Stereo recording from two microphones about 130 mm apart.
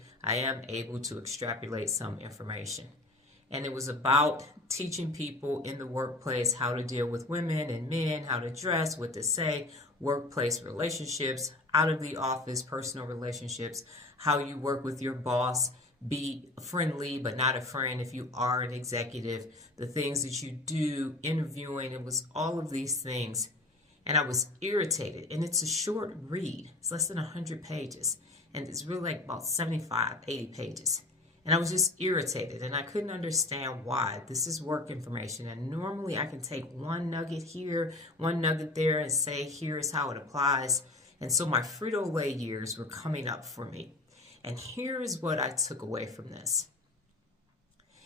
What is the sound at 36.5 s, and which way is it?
Speech, 55° right (ahead or behind).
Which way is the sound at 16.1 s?
25° right (ahead or behind).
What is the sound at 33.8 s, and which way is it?
Speech, 55° right (ahead or behind).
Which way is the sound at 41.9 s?
25° right (ahead or behind).